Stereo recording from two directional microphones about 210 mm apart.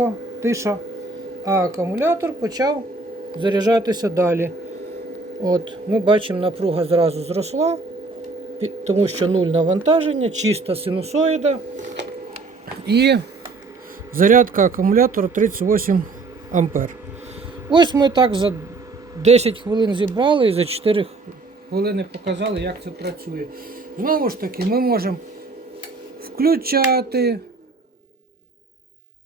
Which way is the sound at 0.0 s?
15° right (ahead or behind).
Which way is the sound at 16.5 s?
40° right (ahead or behind).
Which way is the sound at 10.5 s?
25° right (ahead or behind).